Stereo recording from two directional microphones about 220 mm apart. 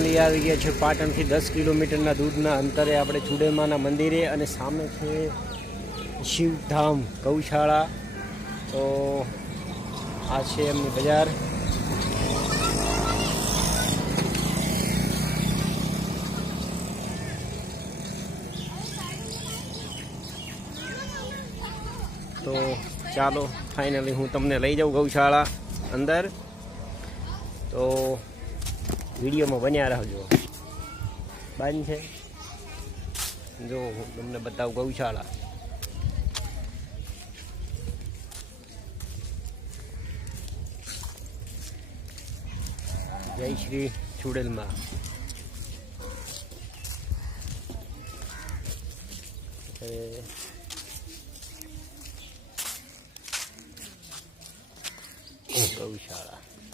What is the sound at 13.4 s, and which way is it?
Vehicle, 25° right (ahead or behind).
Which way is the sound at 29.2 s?
10° left (ahead or behind).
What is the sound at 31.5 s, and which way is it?
Speech, 15° left (ahead or behind).